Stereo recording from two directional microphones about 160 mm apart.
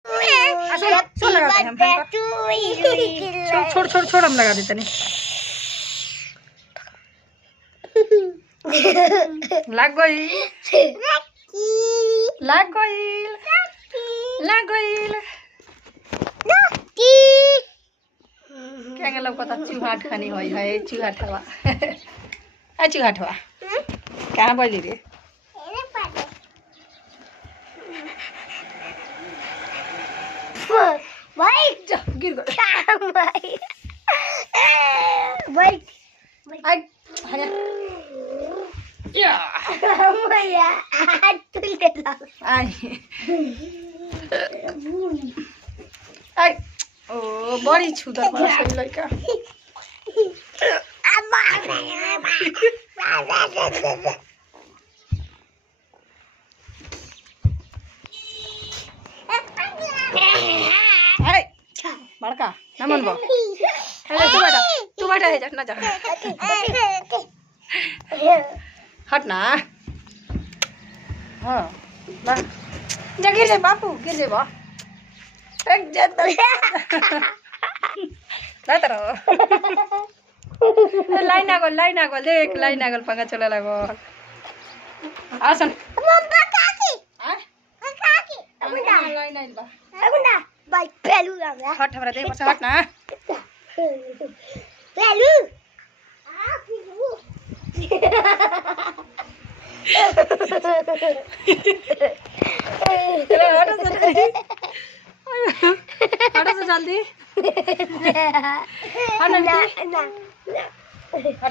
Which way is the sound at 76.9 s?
20° right (ahead or behind).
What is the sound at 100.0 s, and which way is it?
Speech, 5° right (ahead or behind).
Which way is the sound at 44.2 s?
Centre (ahead or behind).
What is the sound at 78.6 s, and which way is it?
Speech, 10° left (ahead or behind).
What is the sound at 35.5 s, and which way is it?
Speech, 55° right (ahead or behind).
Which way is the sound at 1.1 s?
15° right (ahead or behind).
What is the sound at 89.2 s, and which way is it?
Speech, 35° right (ahead or behind).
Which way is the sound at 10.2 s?
25° left (ahead or behind).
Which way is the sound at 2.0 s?
35° left (ahead or behind).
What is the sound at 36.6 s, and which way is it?
A child's voice, 20° right (ahead or behind).